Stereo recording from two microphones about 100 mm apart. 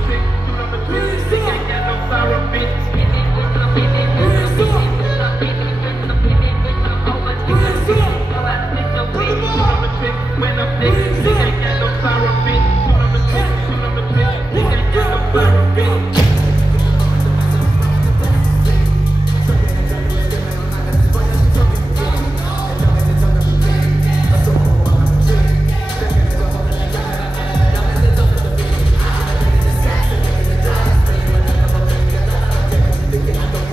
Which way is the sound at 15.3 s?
40° left (ahead or behind).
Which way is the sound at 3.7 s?
40° left (ahead or behind).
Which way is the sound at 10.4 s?
40° left (ahead or behind).